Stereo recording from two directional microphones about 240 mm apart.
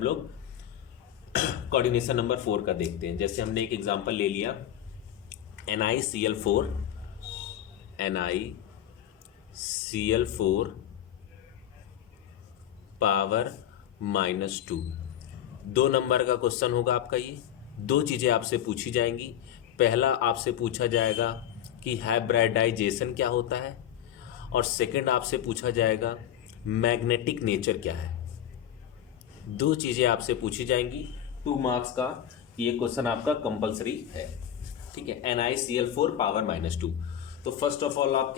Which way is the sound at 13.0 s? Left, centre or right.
Left.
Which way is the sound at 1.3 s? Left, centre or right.
Left.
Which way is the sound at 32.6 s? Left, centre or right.
Centre.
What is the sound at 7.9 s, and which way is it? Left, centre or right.
Speech, left.